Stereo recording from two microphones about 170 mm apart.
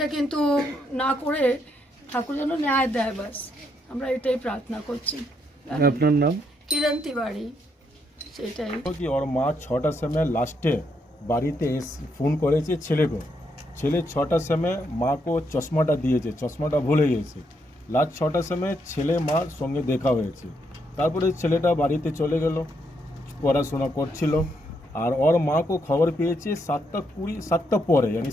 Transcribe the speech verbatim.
কিন্তু না করে ঠাকুর যেন ন্যায় দেয়, বাস আমরা এটাই প্রার্থনা করছি। আপনার নাম? কিরণ তিওয়ারি। সেটাই কি ওর মা ছটার সময় লাস্টে বাড়িতে ফোন করেছে ছেলেকে, ছেলে ছটার সময় মাকে চশমাটা দিয়েছে, চশমাটা ভুলে গেছে। লাস্ট ছটার সময় ছেলে মার সঙ্গে দেখা হয়েছে। তারপরে ছেলেটা বাড়িতে চলে গেল, পড়াশোনা করছিল। আর ওর মাকে খবর পেয়েছে সাতটা কুড়ি সাতটা পরে,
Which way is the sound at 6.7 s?
Centre (ahead or behind).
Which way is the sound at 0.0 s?
Centre (ahead or behind).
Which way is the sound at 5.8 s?
65° right (ahead or behind).